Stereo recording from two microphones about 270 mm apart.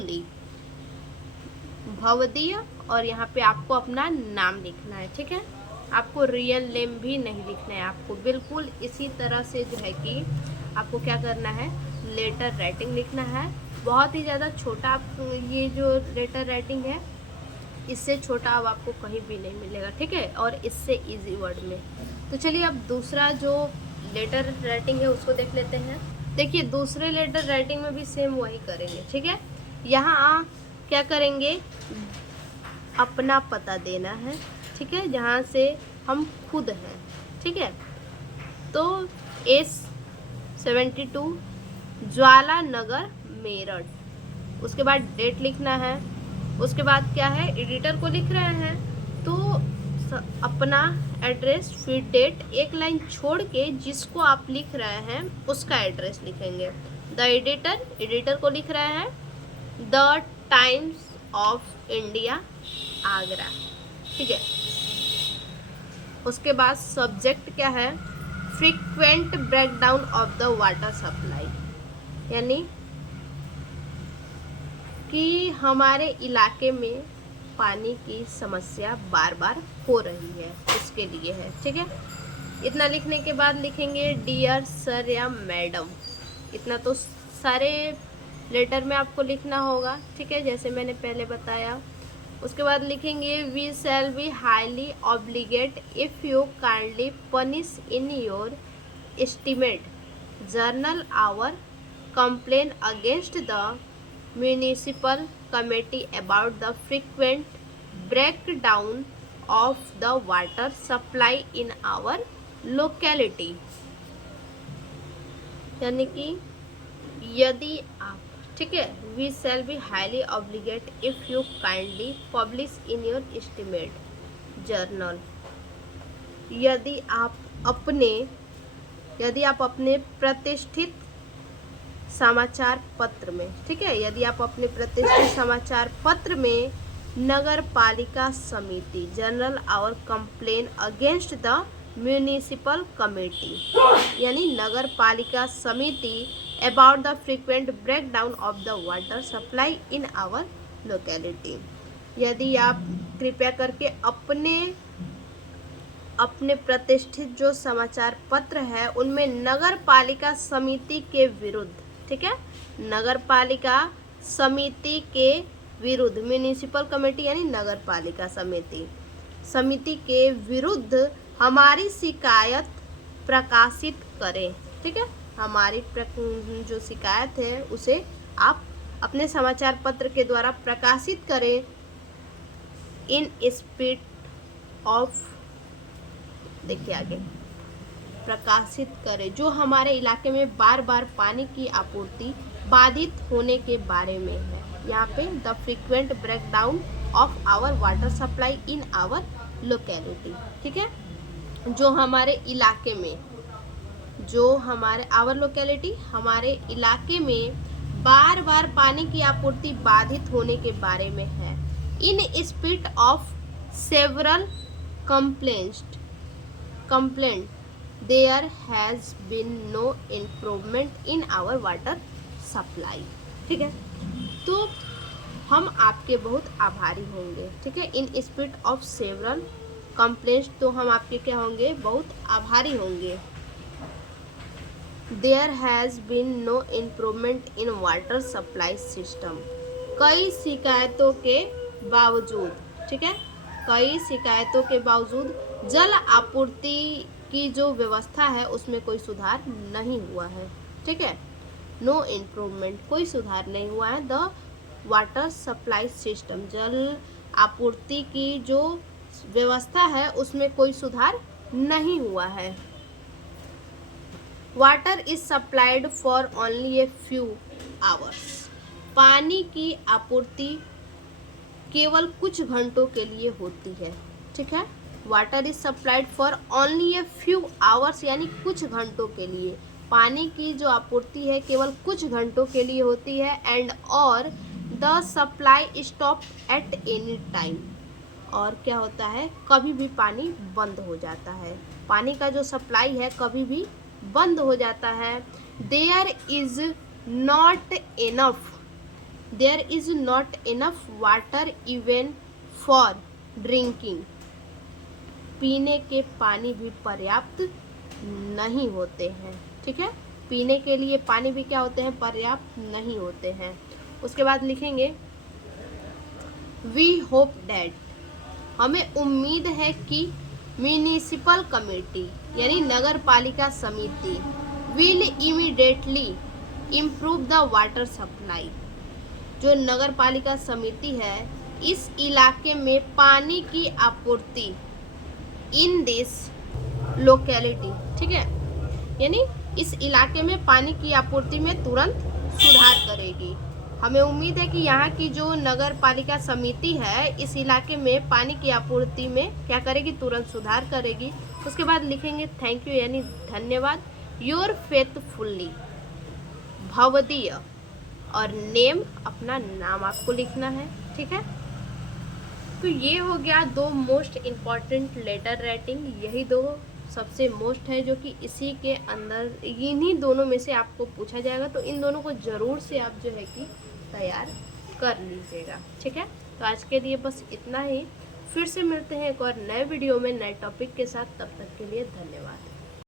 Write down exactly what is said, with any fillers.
भवदीय और यहाँ पे आपको अपना नाम लिखना है, ठीक है। आपको रियल नेम भी नहीं लिखना है, आपको बिल्कुल इसी तरह से जो है कि आपको क्या करना है, लेटर राइटिंग लिखना है। बहुत ही ज़्यादा छोटा आप ये जो लेटर राइटिंग है, इससे छोटा अब आपको कहीं भी नहीं मिलेगा, ठीक है, और इससे इजी वर्ड में। तो चलिए अब दूसरा जो लेटर राइटिंग है उसको देख लेते हैं। देखिए दूसरे लेटर राइटिंग में भी सेम वही करेंगे, ठीक है। यहाँ क्या करेंगे, अपना पता देना है, ठीक है, जहाँ से हम खुद हैं, ठीक है। तो एस सेवेंटी टू ज्वाला नगर मेरठ, उसके बाद डेट लिखना है, उसके बाद क्या है, एडिटर को लिख रहे हैं तो अपना एड्रेस फिर डेट, एक लाइन छोड़ के जिसको आप लिख रहे हैं उसका एड्रेस लिखेंगे। द एडिटर, एडिटर को लिख रहे हैं the times of India Agra, ठीक है। उसके बाद सब्जेक्ट क्या है, frequent breakdown of the water supply, यानी कि हमारे इलाके में पानी की समस्या बार बार हो रही है, उसके लिए है, ठीक है। इतना लिखने के बाद लिखेंगे डियर सर या मैडम, इतना तो सारे लेटर में आपको लिखना होगा, ठीक है, जैसे मैंने पहले बताया। उसके बाद लिखेंगे we shall be highly obligate if you kindly punish in your estimate journal our complain against the municipal committee about the frequent breakdown of the water supply in our locality, यानी कि यदि आप, ठीक है, we shall be highly obligate if you kindly publish in your estimate journal, यदि आप अपने यदि आप अपने प्रतिष्ठित समाचार पत्र में, ठीक है, यदि आप अपने प्रतिष्ठित समाचार पत्र में नगर पालिका समिति general our complain against the municipal committee, यानी नगर पालिका समिति about the frequent breakdown of the water supply in our locality, यदि आप कृपया करके अपने अपने प्रतिष्ठित जो समाचार पत्र है उनमें नगर पालिका समिति के विरुद्ध, ठीक है, नगर पालिका समिति के विरुद्ध, म्यूनिसिपल कमेटी यानी नगर पालिका समिति समिति के विरुद्ध हमारी शिकायत प्रकाशित करें, ठीक है, हमारी जो शिकायत है उसे आप अपने समाचार पत्र के द्वारा प्रकाशित करें। इन स्पिरिट ऑफ, देखिए आगे, प्रकाशित करें जो हमारे इलाके में बार बार पानी की आपूर्ति बाधित होने के बारे में है। यहाँ पे the frequent breakdown of our water supply in our locality, ठीक है, जो हमारे इलाके में जो हमारे आवर लोकेलिटी हमारे इलाके में बार बार पानी की आपूर्ति बाधित होने के बारे में है। In spirit of several complaint complaint there has been no improvement in our water supply. ठीक है, तो हम आपके बहुत आभारी होंगे। ठीक है, in spirit of several complaints, तो हम आपके क्या होंगे, बहुत आभारी होंगे। There has been no improvement in water supply system, कई शिकायतों के बावजूद, ठीक है, कई शिकायतों के बावजूद जल आपूर्ति की जो व्यवस्था है उसमें कोई सुधार नहीं हुआ है। ठीक है, नो इम्प्रूवमेंट, कोई सुधार नहीं हुआ है। द वाटर सप्लाई सिस्टम, जल आपूर्ति की जो व्यवस्था है उसमें कोई सुधार नहीं हुआ है। Water is supplied for only a few hours, पानी की आपूर्ति केवल कुछ घंटों के लिए होती है। ठीक है, water is supplied for only a few hours, यानी कुछ घंटों के लिए पानी की जो आपूर्ति है केवल कुछ घंटों के लिए होती है। एंड और the supply stop at any time, और क्या होता है, कभी भी पानी बंद हो जाता है, पानी का जो सप्लाई है कभी भी बंद हो जाता है। There is not enough there is not enough water even for drinking, पीने के पानी भी पर्याप्त नहीं होते हैं। ठीक है, पीने के लिए पानी भी क्या होते हैं, पर्याप्त नहीं होते हैं। उसके बाद लिखेंगे वी होप डैट, हमें उम्मीद है कि म्यूनिसिपल कमेटी यानी नगर पालिका समिति will immediately improve the water supply, जो नगर पालिका समिति है इस इलाके में पानी की आपूर्ति इन दिस लोकेलिटी, ठीक है, यानी इस इलाके में पानी की आपूर्ति में तुरंत सुधार करेगी। हमें उम्मीद है कि यहाँ की जो नगर पालिका समिति है इस इलाके में पानी की आपूर्ति में क्या करेगी, तुरंत सुधार करेगी। उसके बाद लिखेंगे थैंक यू यानी धन्यवाद। योर फेथफुल्ली, भवदीय और नेम, अपना नाम आपको लिखना है। ठीक है, तो ये हो गया दो मोस्ट इम्पॉर्टेंट लेटर राइटिंग, यही दो सबसे मोस्ट है जो कि इसी के अंदर इन्हीं दोनों में से आपको पूछा जाएगा, तो इन दोनों को ज़रूर से आप जो है कि तैयार कर लीजिएगा। ठीक है, तो आज के लिए बस इतना ही, फिर से मिलते हैं एक और नए वीडियो में नए टॉपिक के साथ, तब तक के लिए धन्यवाद।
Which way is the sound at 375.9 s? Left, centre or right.
Centre.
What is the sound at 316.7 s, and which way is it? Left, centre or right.
A woman's voice, centre.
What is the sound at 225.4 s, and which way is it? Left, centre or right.
A woman's voice, centre.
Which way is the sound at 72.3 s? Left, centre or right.
Centre.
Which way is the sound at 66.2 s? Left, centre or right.
Centre.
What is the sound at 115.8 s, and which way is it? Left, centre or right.
A woman's voice, centre.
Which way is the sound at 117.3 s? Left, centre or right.
Centre.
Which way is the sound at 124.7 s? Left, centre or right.
Centre.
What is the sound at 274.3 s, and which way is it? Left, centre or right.
A woman's voice, centre.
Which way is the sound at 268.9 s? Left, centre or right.
Centre.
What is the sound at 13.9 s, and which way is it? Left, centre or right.
A woman's voice, centre.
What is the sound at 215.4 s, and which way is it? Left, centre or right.
Speech, centre.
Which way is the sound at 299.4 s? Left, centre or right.
Centre.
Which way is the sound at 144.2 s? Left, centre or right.
Centre.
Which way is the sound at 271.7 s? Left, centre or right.
Centre.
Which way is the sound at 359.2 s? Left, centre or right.
Centre.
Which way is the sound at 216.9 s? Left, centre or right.
Centre.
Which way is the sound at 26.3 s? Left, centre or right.
Centre.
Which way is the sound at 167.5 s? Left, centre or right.
Centre.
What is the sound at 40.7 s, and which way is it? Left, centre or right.
A woman's voice, centre.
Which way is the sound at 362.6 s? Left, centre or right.
Centre.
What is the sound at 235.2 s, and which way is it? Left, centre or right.
A woman's voice, centre.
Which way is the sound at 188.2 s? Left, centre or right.
Centre.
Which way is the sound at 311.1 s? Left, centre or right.
Centre.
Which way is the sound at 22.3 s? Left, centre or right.
Centre.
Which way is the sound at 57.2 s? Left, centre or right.
Centre.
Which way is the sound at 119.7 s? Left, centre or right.
Centre.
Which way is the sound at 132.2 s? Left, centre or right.
Centre.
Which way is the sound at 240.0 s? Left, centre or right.
Centre.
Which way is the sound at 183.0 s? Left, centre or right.
Centre.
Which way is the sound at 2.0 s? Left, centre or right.
Centre.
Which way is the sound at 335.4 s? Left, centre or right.
Centre.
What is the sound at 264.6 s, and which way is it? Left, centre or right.
A woman's voice, centre.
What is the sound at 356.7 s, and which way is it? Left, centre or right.
A woman's voice, centre.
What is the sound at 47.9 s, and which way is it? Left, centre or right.
Vehicle, centre.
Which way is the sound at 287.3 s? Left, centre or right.
Centre.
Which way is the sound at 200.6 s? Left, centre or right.
Centre.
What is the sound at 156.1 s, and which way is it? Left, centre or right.
A woman's voice, centre.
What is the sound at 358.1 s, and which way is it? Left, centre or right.
A woman's voice, centre.